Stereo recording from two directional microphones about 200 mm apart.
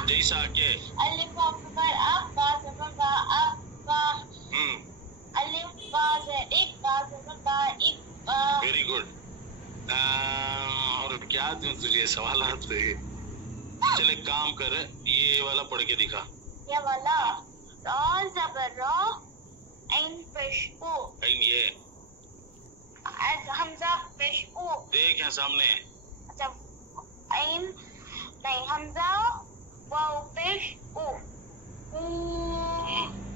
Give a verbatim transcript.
जैसा के अलिफ बा पर अब बा जबर बा अब बा हम्म अलिफ बा से एक बा जबर बा एक बा वेरी गुड और क्या दूं तुझे सवालात से चल एक काम कर ये वाला पढ़ के दिखा ये वाला रा जबर रा ऐन पेश ओ ऐन ये हमजा पेश ओ देख यहाँ सामने अच्छा ऐन नहीं हमजा वाओ पेश ओ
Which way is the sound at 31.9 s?
10° right (ahead or behind).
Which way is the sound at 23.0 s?
15° right (ahead or behind).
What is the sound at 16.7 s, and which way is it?
Cricket, 20° right (ahead or behind).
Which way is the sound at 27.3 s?
15° right (ahead or behind).